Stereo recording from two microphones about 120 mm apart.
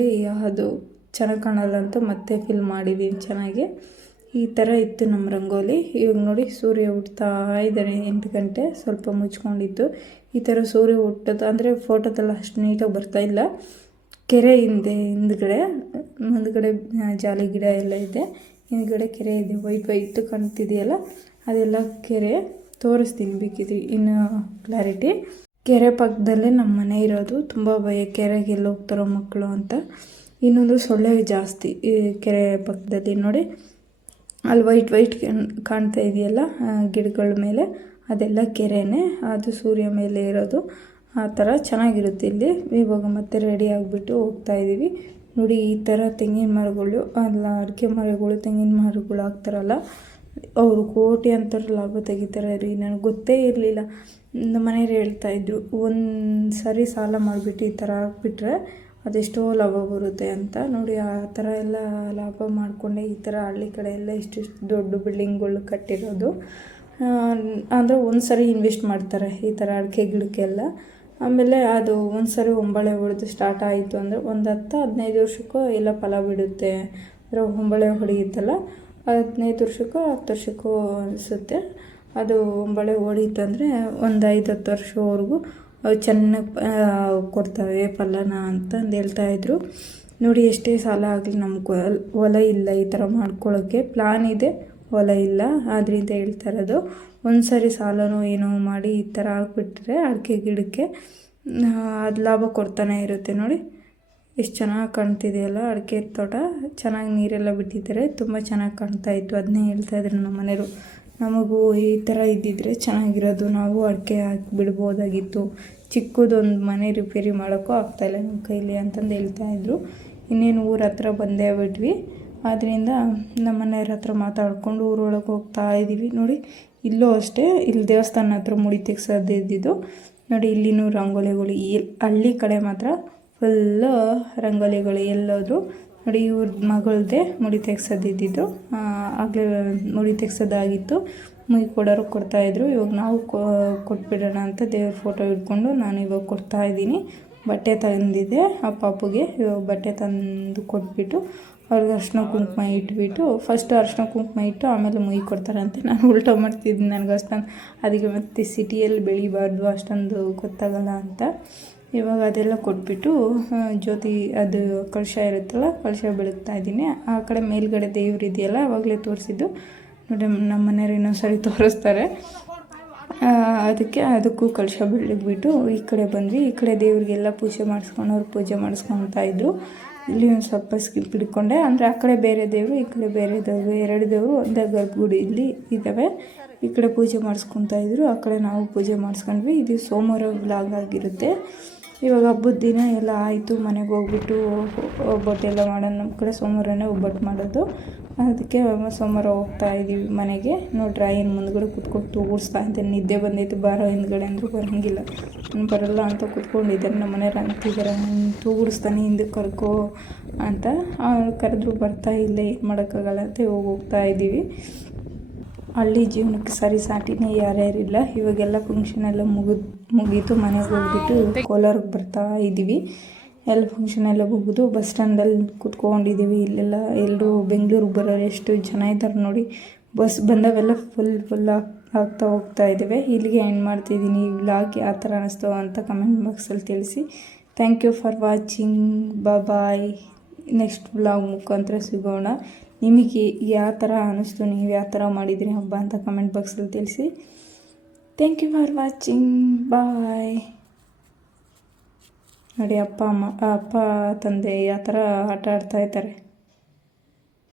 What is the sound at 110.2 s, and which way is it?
A woman's voice, 30° right (ahead or behind).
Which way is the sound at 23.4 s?
35° right (ahead or behind).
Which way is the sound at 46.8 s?
35° right (ahead or behind).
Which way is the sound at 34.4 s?
20° right (ahead or behind).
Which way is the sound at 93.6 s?
25° right (ahead or behind).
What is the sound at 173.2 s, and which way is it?
A woman's voice, 15° right (ahead or behind).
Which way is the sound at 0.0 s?
30° right (ahead or behind).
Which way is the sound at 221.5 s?
25° right (ahead or behind).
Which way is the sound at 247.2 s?
15° right (ahead or behind).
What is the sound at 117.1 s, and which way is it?
A woman's voice, 20° right (ahead or behind).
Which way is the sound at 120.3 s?
15° right (ahead or behind).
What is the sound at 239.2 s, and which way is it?
A woman's voice, 25° right (ahead or behind).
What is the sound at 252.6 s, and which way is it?
A woman's voice, 25° right (ahead or behind).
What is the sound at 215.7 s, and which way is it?
A woman's voice, 20° right (ahead or behind).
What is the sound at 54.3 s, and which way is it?
A woman's voice, 10° right (ahead or behind).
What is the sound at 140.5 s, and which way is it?
Speech, 20° right (ahead or behind).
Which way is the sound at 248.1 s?
25° right (ahead or behind).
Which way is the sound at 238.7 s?
15° right (ahead or behind).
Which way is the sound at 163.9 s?
25° right (ahead or behind).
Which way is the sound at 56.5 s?
20° right (ahead or behind).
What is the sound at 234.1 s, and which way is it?
A woman's voice, 25° right (ahead or behind).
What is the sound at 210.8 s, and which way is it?
A woman's voice, 20° right (ahead or behind).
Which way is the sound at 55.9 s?
10° right (ahead or behind).